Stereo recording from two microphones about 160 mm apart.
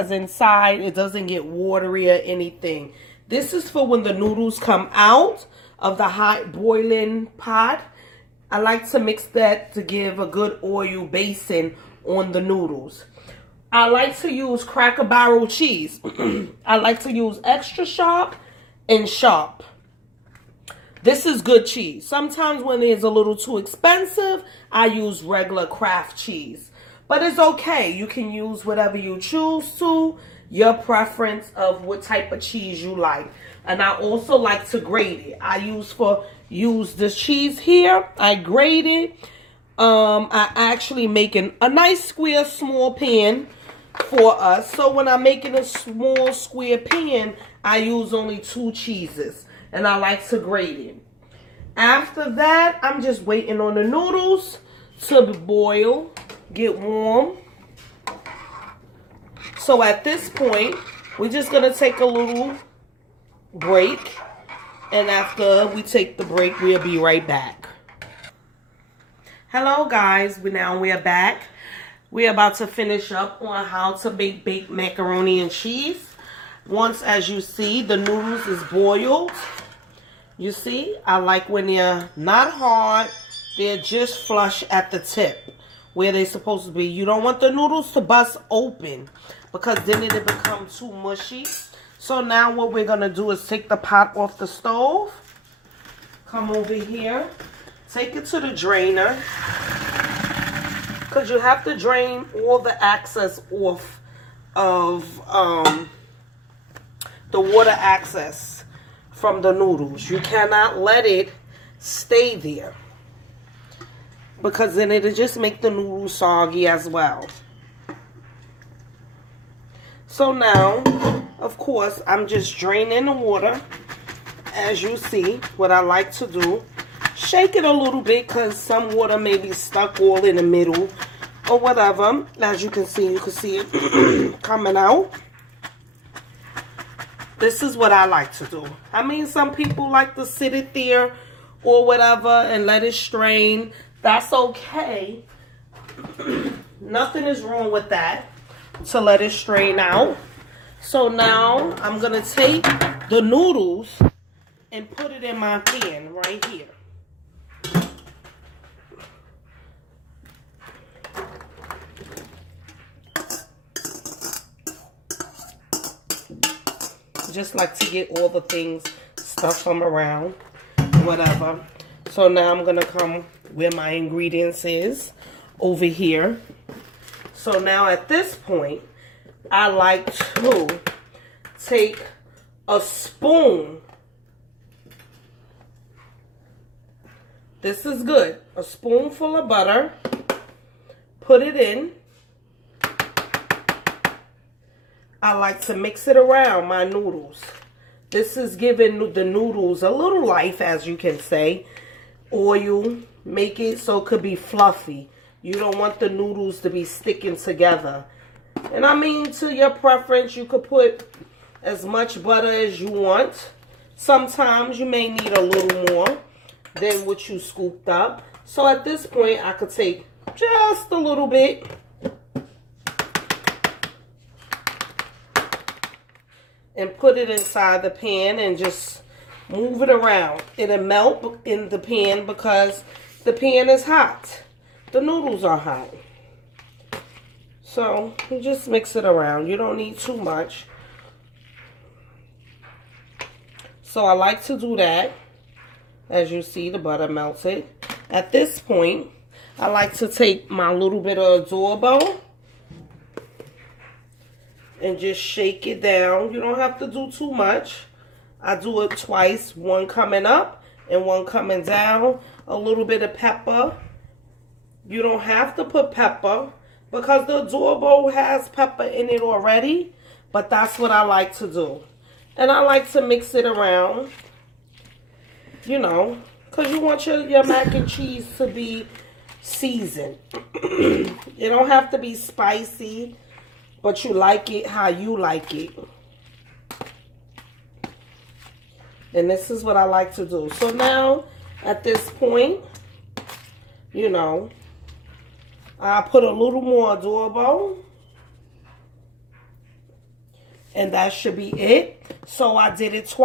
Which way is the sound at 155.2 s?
45° left (ahead or behind).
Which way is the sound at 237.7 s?
40° left (ahead or behind).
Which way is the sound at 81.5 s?
35° left (ahead or behind).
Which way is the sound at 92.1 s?
30° left (ahead or behind).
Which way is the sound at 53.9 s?
30° left (ahead or behind).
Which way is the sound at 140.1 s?
60° left (ahead or behind).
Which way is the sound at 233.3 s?
40° left (ahead or behind).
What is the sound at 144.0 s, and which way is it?
Speech, 10° left (ahead or behind).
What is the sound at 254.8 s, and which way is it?
A woman's voice, 40° left (ahead or behind).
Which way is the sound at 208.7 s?
50° left (ahead or behind).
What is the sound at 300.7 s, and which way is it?
Speech, 45° left (ahead or behind).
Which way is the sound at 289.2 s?
35° left (ahead or behind).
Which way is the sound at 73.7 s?
20° left (ahead or behind).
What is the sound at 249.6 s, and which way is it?
A woman's voice, 25° left (ahead or behind).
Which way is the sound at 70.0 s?
15° left (ahead or behind).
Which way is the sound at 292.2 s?
45° left (ahead or behind).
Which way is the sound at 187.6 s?
45° left (ahead or behind).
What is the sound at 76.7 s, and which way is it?
Speech, 25° left (ahead or behind).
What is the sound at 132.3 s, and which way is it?
Speech, 35° left (ahead or behind).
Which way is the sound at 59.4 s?
25° left (ahead or behind).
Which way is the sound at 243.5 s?
40° left (ahead or behind).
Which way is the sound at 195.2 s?
50° left (ahead or behind).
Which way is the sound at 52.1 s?
20° left (ahead or behind).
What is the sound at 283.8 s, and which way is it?
Speech, 35° left (ahead or behind).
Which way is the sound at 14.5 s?
25° left (ahead or behind).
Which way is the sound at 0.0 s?
40° left (ahead or behind).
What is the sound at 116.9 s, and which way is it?
Speech, 35° left (ahead or behind).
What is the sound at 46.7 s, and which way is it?
Speech, 40° left (ahead or behind).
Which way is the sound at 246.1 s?
45° left (ahead or behind).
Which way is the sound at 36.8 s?
40° left (ahead or behind).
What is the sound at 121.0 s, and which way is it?
Speech, 35° left (ahead or behind).